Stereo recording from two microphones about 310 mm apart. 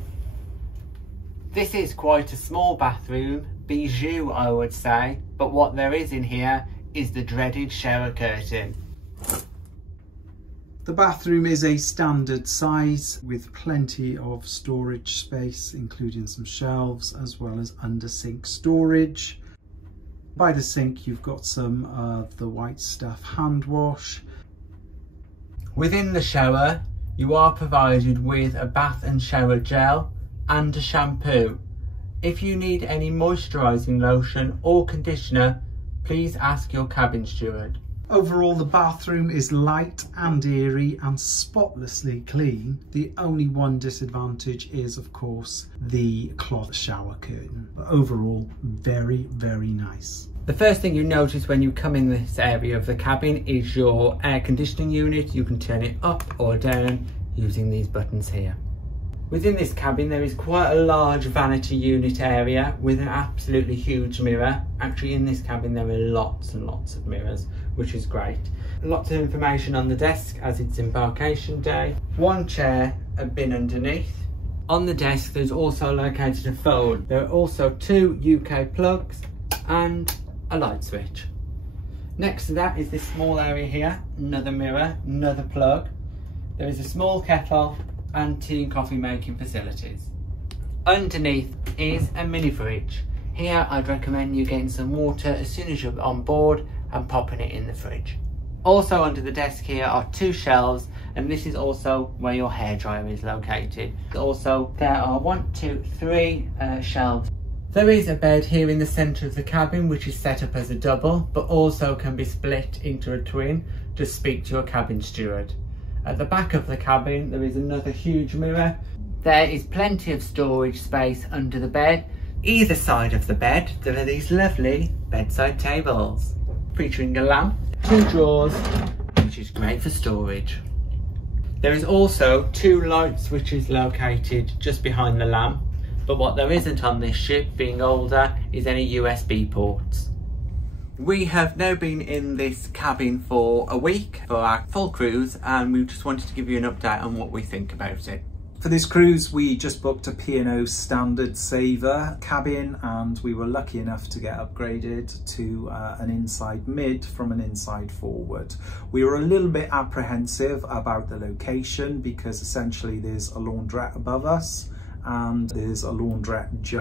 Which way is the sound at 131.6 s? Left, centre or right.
Centre.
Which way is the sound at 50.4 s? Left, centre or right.
Centre.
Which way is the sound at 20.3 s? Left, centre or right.
Centre.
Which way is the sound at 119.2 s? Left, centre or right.
Centre.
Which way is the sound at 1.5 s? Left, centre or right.
Centre.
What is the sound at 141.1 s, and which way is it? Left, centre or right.
Speech, centre.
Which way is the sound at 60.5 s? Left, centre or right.
Centre.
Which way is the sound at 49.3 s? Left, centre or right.
Right.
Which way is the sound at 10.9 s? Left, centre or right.
Centre.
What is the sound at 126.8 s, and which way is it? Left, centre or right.
Speech, centre.